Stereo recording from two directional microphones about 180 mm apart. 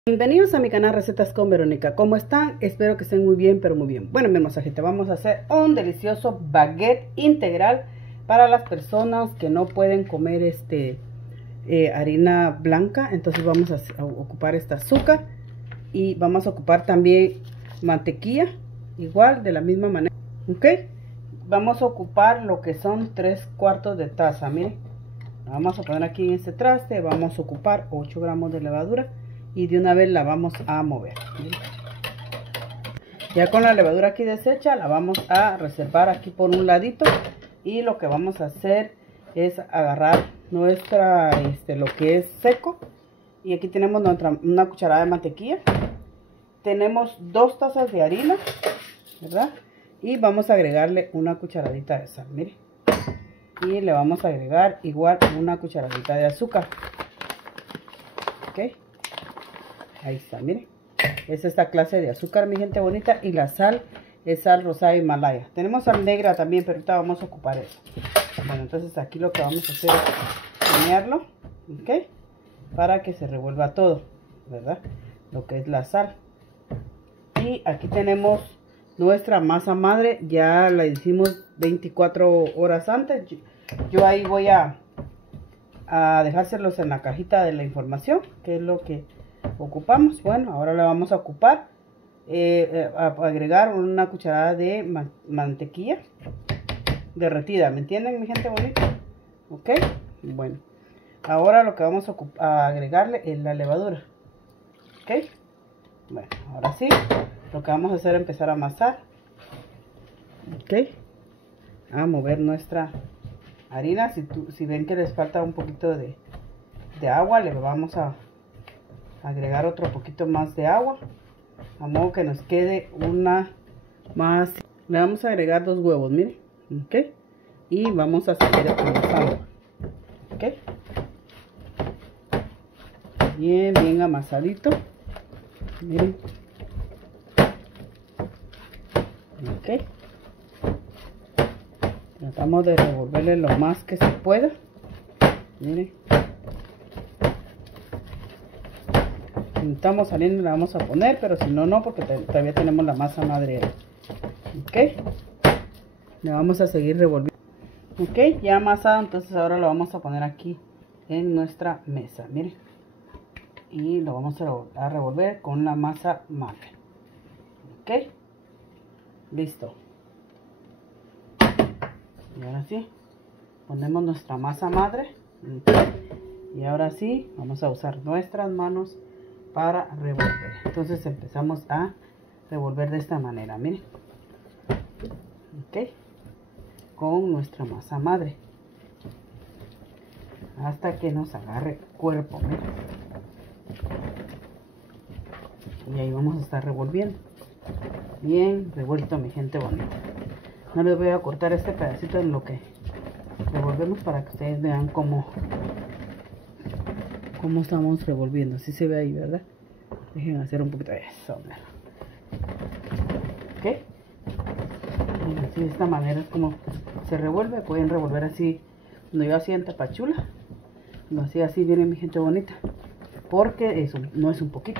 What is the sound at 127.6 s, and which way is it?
Speech, 45° right (ahead or behind).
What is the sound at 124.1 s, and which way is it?
Speech, 45° right (ahead or behind).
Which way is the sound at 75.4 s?
40° right (ahead or behind).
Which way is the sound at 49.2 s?
45° right (ahead or behind).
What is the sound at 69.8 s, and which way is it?
Speech, 25° right (ahead or behind).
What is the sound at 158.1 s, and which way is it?
Speech, 40° right (ahead or behind).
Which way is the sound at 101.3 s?
45° right (ahead or behind).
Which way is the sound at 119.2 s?
25° right (ahead or behind).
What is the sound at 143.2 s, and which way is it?
Speech, 45° right (ahead or behind).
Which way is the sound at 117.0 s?
25° right (ahead or behind).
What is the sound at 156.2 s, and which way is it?
Speech, 45° right (ahead or behind).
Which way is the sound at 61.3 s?
45° right (ahead or behind).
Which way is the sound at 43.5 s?
40° right (ahead or behind).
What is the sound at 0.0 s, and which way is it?
Speech, 45° right (ahead or behind).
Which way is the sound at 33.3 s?
50° right (ahead or behind).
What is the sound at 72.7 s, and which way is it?
Speech, 40° right (ahead or behind).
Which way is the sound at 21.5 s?
35° right (ahead or behind).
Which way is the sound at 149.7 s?
40° right (ahead or behind).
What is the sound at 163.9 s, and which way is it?
Speech, 30° right (ahead or behind).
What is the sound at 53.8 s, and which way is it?
Speech, 35° right (ahead or behind).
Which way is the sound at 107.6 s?
30° right (ahead or behind).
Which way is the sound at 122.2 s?
30° right (ahead or behind).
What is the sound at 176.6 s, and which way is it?
Speech, 40° right (ahead or behind).